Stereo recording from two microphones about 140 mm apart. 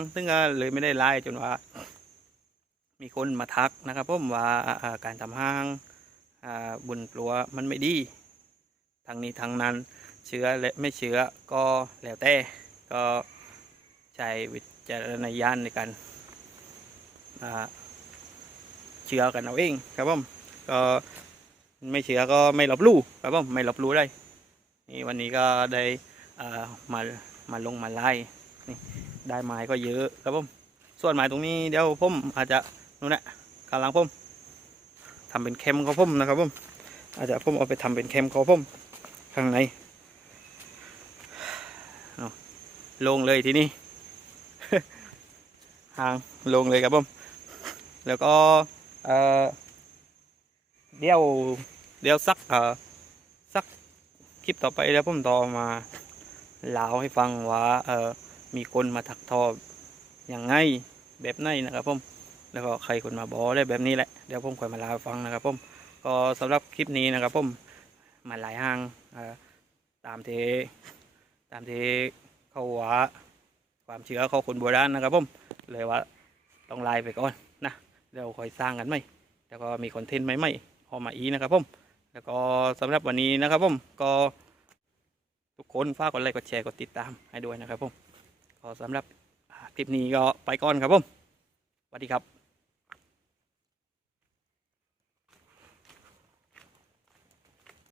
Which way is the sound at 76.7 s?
Centre (ahead or behind).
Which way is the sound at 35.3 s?
Centre (ahead or behind).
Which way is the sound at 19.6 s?
Centre (ahead or behind).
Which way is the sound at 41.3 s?
5° right (ahead or behind).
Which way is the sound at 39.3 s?
Centre (ahead or behind).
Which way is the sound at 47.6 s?
Centre (ahead or behind).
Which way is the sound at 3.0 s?
5° right (ahead or behind).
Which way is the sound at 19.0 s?
10° right (ahead or behind).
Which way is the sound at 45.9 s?
5° right (ahead or behind).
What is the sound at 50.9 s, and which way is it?
Speech, 10° left (ahead or behind).